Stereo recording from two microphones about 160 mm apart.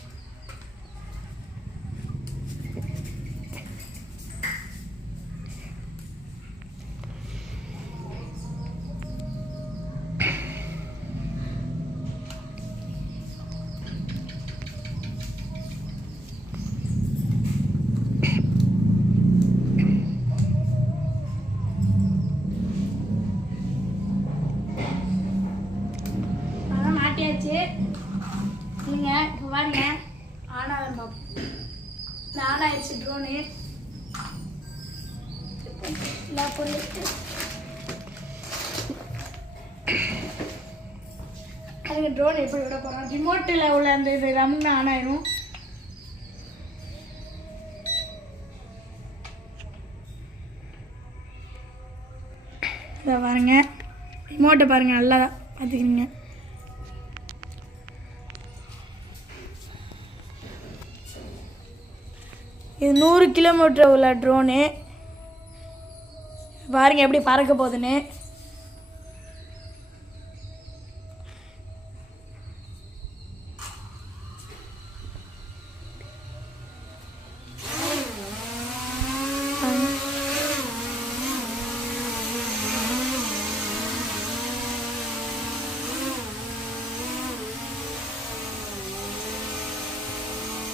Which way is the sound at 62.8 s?
Centre (ahead or behind).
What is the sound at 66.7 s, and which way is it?
Speech, centre (ahead or behind).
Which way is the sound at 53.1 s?
65° right (ahead or behind).